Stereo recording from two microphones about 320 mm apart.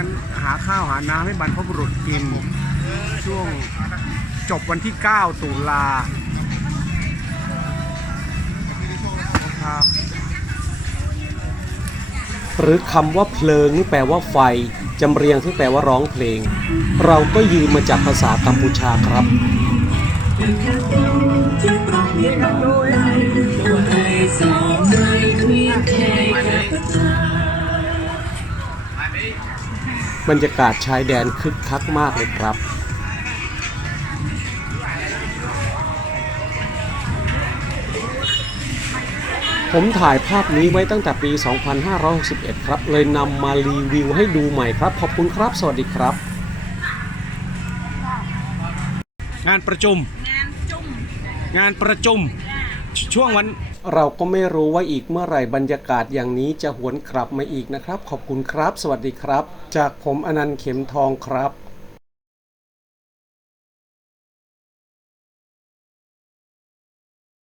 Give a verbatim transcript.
หาข้าวหาน้ำให้บรรพบุรุษกินช่วงจบวันที่เก้าตุลาครับหรือคำว่าเพลิงนี่แปลว่าไฟจำเรียงที่แปลว่าร้องเพลงเราก็ยืมมาจากภาษากัมพูชาครับบรรยากาศชายแดนคึกคักมากเลยครับผมถ่ายภาพนี้ไว้ตั้งแต่ปี สองพันห้าร้อยหกสิบเอ็ด ครับเลยนำมารีวิวให้ดูใหม่ครับขอบคุณครับสวัสดีครับงานประชุมงานจุ่มงานประชุมช่วงวันเราก็ไม่รู้ว่าอีกเมื่อไหร่บรรยากาศอย่างนี้จะหวนกลับมาอีกนะครับขอบคุณครับสวัสดีครับจากผมอนันต์เข็มทองครับ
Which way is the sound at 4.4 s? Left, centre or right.
Centre.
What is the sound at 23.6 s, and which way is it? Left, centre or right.
Music, right.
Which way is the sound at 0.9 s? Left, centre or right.
Centre.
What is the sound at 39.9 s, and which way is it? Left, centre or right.
Speech, centre.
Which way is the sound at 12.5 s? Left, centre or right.
Centre.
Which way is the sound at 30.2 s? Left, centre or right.
Centre.